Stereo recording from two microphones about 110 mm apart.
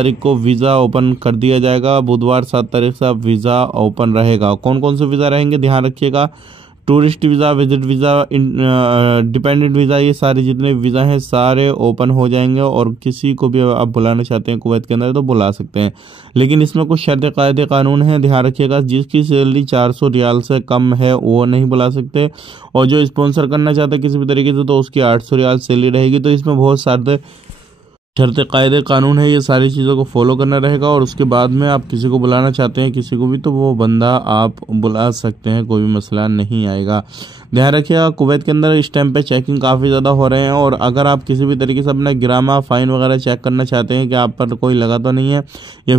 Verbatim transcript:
तारीख को visa open कर दिया जाएगा। बुधवार सात तारीख से अब वीज़ा ओपन रहेगा। कौन कौन से वीज़ा रहेंगे ध्यान रखिएगा, tourist visa, visit visa, dependent visa, ये सारे जितने वीज़ा हैं सारे ओपन हो जाएंगे और किसी को भी आप बुलाना चाहते हैं कुवैत के अंदर तो बुला सकते हैं। लेकिन इसमें कुछ शर्त कायदे कानून हैं, ध्यान रखिएगा। जिसकी सैलरी चार सौ रियाल से कम है वो नहीं बुला सकते, और जो स्पॉन्सर करना चाहते हैं किसी भी तरीके से तो उसकी आठ सौ रियाल सैलरी रहेगी। तो इसमें बहुत सारे शर्त कायदे कानून है, ये सारी चीज़ों को फॉलो करना रहेगा। और उसके बाद में आप किसी को बुलाना चाहते हैं किसी को भी तो वो बंदा आप बुला सकते हैं, कोई भी मसला नहीं आएगा। ध्यान रखिएगा कुवैत के अंदर इस टाइम पे चेकिंग काफ़ी ज़्यादा हो रहे हैं, और अगर आप किसी भी तरीके से अपना गिरामा फाइन वगैरह चेक करना चाहते हैं कि आप पर कोई लगा तो नहीं है या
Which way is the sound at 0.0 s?
60° right (ahead or behind).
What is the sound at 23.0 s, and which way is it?
Speech, 45° right (ahead or behind).